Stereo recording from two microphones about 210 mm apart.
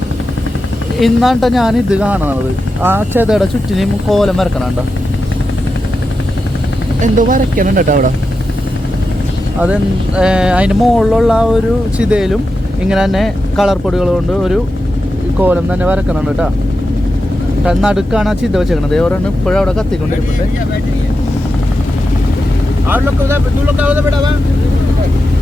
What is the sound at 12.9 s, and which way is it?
Speech, centre (ahead or behind).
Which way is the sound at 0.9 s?
Centre (ahead or behind).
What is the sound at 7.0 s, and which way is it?
Speech, 40° right (ahead or behind).